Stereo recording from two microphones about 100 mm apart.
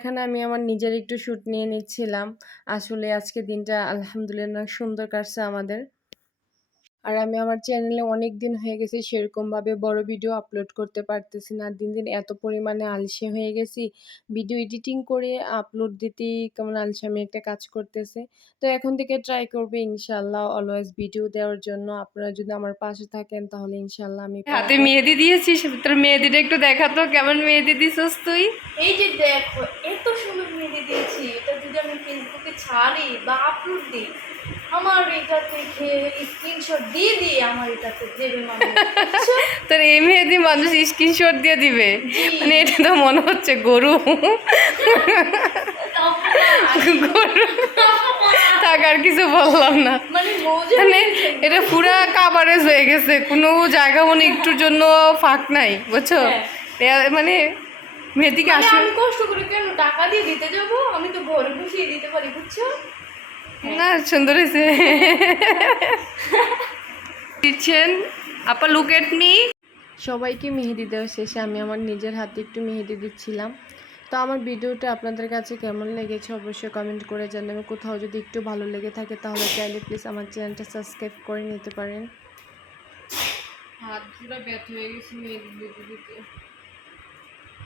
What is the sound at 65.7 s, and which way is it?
Laughter, centre (ahead or behind).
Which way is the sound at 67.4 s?
5° left (ahead or behind).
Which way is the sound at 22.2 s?
50° left (ahead or behind).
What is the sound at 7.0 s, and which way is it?
Speech, 45° left (ahead or behind).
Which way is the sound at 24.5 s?
5° left (ahead or behind).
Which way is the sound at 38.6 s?
5° right (ahead or behind).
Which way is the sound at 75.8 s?
30° left (ahead or behind).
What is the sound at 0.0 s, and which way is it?
Speech, 30° left (ahead or behind).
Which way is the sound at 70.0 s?
35° left (ahead or behind).